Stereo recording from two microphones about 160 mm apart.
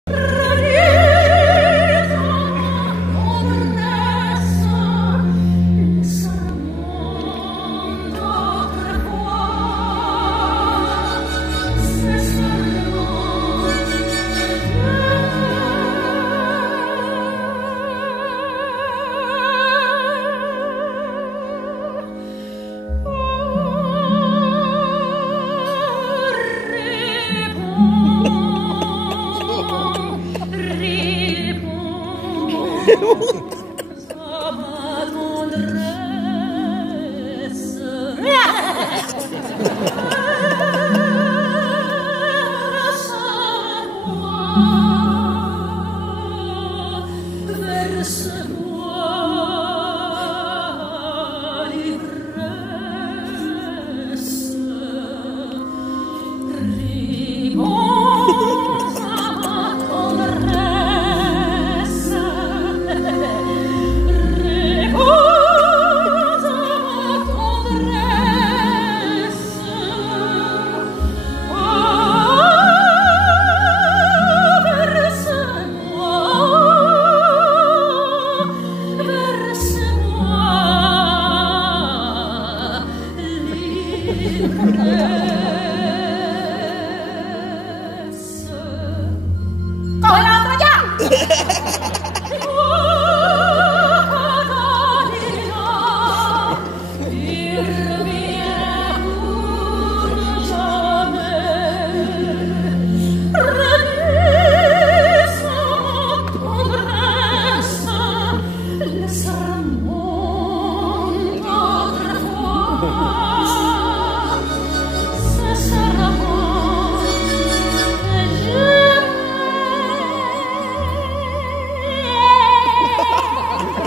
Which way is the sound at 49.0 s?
10° right (ahead or behind).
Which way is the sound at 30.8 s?
70° left (ahead or behind).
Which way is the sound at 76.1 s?
10° right (ahead or behind).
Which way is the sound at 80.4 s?
5° right (ahead or behind).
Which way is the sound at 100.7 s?
5° right (ahead or behind).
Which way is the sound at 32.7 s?
15° left (ahead or behind).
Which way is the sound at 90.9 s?
Centre (ahead or behind).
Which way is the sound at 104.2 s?
10° right (ahead or behind).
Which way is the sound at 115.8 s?
5° right (ahead or behind).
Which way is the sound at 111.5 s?
10° right (ahead or behind).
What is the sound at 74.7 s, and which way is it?
Opera, 10° right (ahead or behind).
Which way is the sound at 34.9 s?
5° left (ahead or behind).